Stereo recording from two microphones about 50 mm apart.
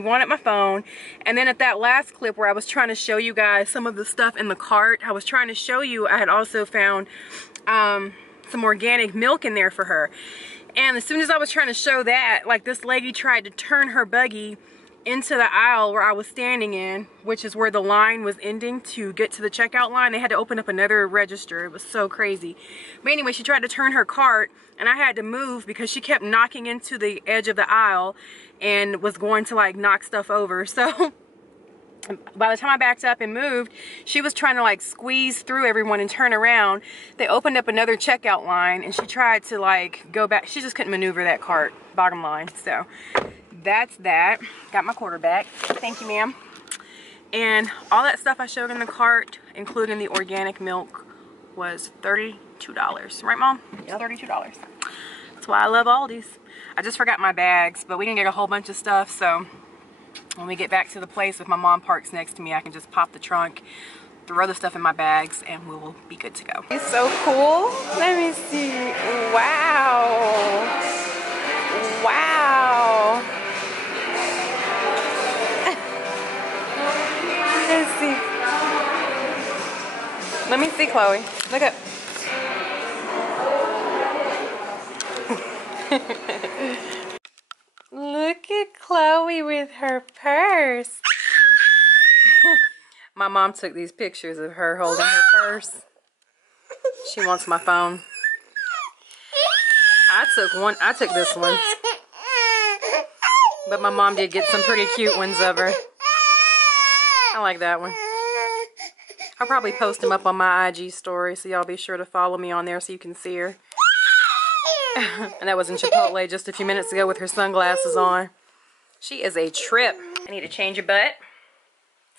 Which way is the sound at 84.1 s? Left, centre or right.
Left.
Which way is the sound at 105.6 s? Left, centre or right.
Right.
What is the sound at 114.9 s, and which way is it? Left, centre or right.
Speech, centre.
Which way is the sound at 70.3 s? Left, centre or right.
Left.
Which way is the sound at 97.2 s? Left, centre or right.
Centre.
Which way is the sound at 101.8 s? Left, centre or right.
Right.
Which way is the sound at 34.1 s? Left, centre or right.
Left.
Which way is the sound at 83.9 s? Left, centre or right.
Centre.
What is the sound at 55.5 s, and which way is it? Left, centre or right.
Speech, centre.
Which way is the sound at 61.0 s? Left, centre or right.
Centre.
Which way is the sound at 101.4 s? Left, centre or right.
Right.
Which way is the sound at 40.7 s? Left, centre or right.
Centre.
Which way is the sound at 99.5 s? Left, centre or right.
Right.